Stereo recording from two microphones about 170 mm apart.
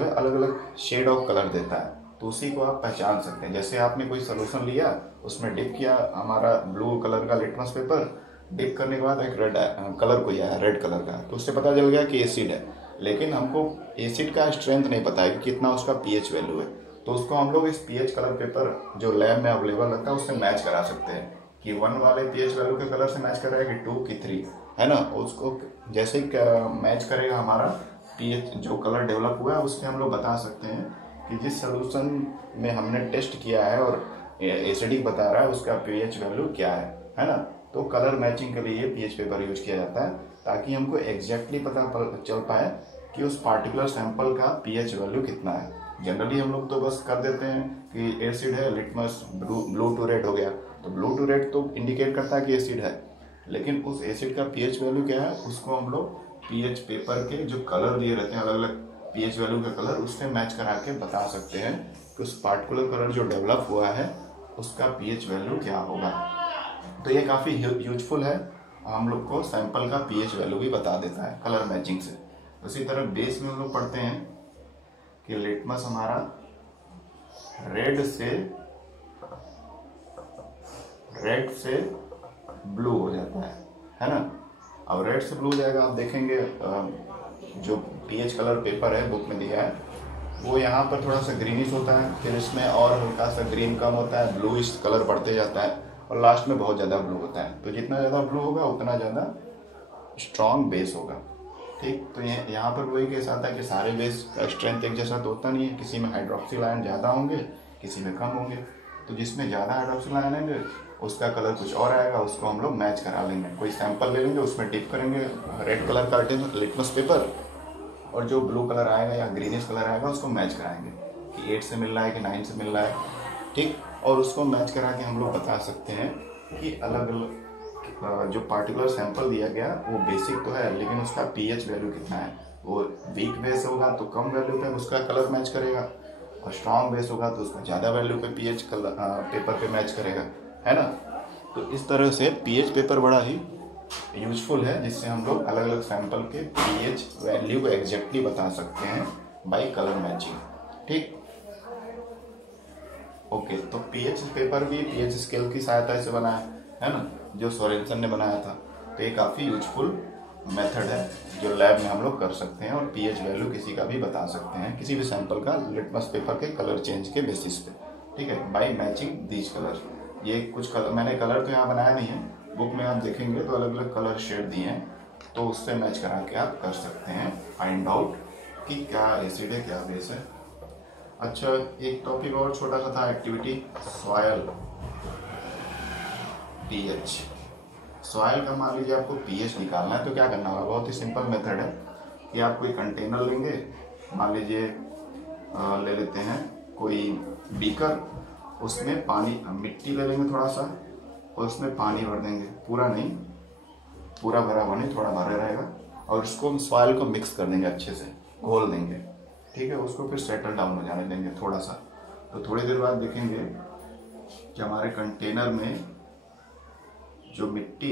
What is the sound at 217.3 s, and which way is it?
A man's voice, 20° right (ahead or behind).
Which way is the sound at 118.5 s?
20° right (ahead or behind).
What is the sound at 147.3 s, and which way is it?
Speech, 35° right (ahead or behind).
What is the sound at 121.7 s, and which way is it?
Speech, 20° right (ahead or behind).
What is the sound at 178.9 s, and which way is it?
A man's voice, 20° right (ahead or behind).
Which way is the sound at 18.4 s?
35° right (ahead or behind).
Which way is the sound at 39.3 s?
30° right (ahead or behind).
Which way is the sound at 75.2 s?
15° right (ahead or behind).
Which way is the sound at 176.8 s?
15° right (ahead or behind).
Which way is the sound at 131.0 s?
20° right (ahead or behind).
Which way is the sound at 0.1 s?
35° right (ahead or behind).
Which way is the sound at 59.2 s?
20° right (ahead or behind).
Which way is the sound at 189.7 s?
35° right (ahead or behind).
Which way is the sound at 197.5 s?
20° right (ahead or behind).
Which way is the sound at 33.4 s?
35° right (ahead or behind).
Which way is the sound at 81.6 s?
15° right (ahead or behind).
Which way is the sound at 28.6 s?
35° right (ahead or behind).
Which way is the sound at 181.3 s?
20° right (ahead or behind).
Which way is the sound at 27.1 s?
15° right (ahead or behind).